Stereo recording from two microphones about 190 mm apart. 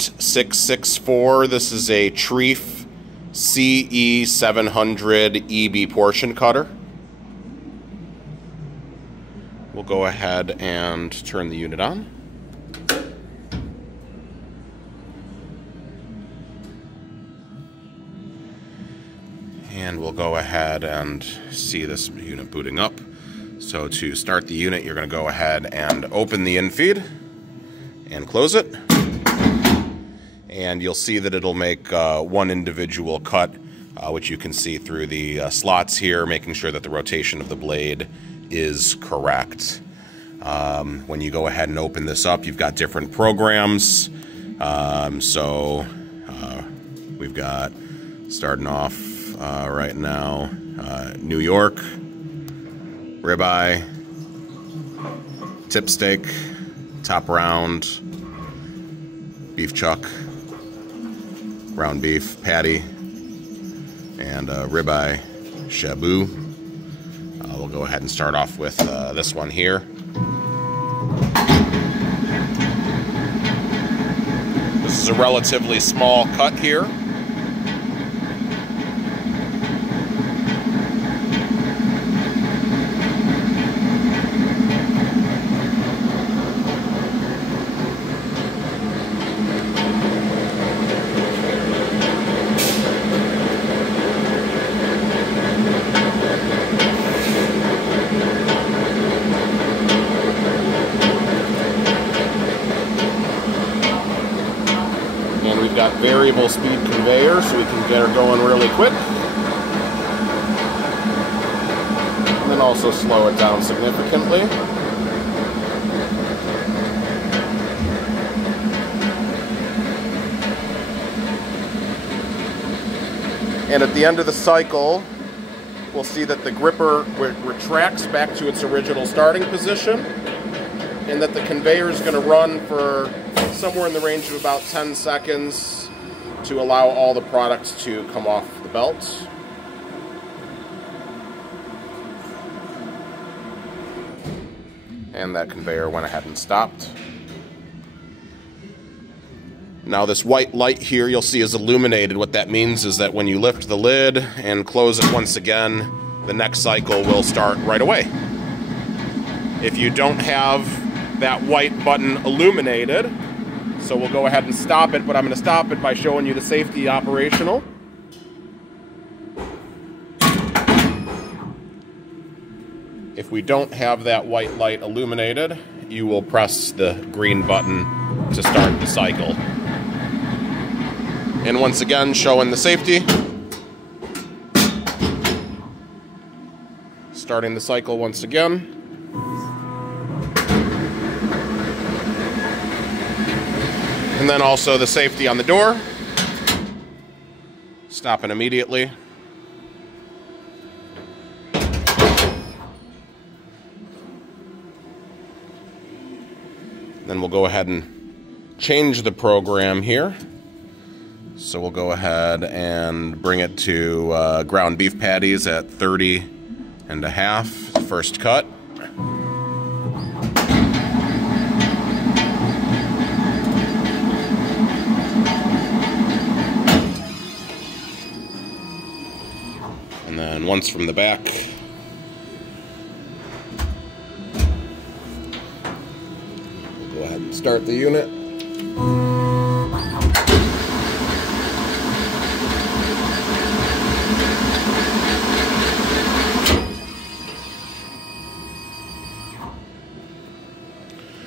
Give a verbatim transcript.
six six four. This is a Trief C E seven hundred E B portion cutter. We'll go ahead and turn the unit on. And we'll go ahead and see this unit booting up. So to start the unit, you're going to go ahead and open the infeed and close it. And you'll see that it'll make uh, one individual cut, uh, which you can see through the uh, slots here, making sure that the rotation of the blade is correct. Um, when you go ahead and open this up, you've got different programs. Um, so uh, we've got, starting off uh, right now, uh, New York, ribeye, tip steak, top round, beef chuck, ground beef patty, and uh, ribeye shabu. Uh, we'll go ahead and start off with uh, this one here. This is a relatively small cut here. We've got variable speed conveyor, so we can get her going really quick. And then also slow it down significantly. And at the end of the cycle, we'll see that the gripper re retracts back to its original starting position, and that the conveyor is going to run for somewhere in the range of about ten seconds to allow all the products to come off the belt. And that conveyor went ahead and stopped. Now this white light here you'll see is illuminated. What that means is that when you lift the lid and close it once again, the next cycle will start right away. If you don't have that white button illuminated, so we'll go ahead and stop it, but I'm going to stop it by showing you the safety operational. If we don't have that white light illuminated, you will press the green button to start the cycle. And once again, showing the safety. Starting the cycle once again. And then also the safety on the door. Stopping immediately. Then we'll go ahead and change the program here. So we'll go ahead and bring it to uh, ground beef patties at thirty and a half, first cut. And then once from the back. We'll go ahead and start the unit.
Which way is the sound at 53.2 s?
15° left (ahead or behind).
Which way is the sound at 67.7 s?
25° left (ahead or behind).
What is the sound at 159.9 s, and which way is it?
Speech, 10° left (ahead or behind).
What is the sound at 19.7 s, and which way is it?
Speech, 5° left (ahead or behind).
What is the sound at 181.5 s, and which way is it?
Speech, centre (ahead or behind).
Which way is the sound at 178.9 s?
Centre (ahead or behind).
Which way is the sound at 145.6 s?
10° left (ahead or behind).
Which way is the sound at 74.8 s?
15° left (ahead or behind).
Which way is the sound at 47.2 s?
10° left (ahead or behind).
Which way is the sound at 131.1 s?
5° right (ahead or behind).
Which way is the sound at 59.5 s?
20° left (ahead or behind).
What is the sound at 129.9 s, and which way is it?
Speech, 10° left (ahead or behind).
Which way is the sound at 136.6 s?
Centre (ahead or behind).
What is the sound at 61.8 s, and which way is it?
Speech, 20° left (ahead or behind).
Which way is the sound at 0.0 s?
Centre (ahead or behind).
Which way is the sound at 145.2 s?
5° right (ahead or behind).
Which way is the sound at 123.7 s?
5° left (ahead or behind).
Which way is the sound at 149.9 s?
25° left (ahead or behind).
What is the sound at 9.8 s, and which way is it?
Speech, 5° left (ahead or behind).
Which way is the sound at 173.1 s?
Centre (ahead or behind).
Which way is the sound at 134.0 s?
Centre (ahead or behind).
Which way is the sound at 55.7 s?
15° left (ahead or behind).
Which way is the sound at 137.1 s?
Centre (ahead or behind).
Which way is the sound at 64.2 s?
20° left (ahead or behind).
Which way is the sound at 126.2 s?
5° left (ahead or behind).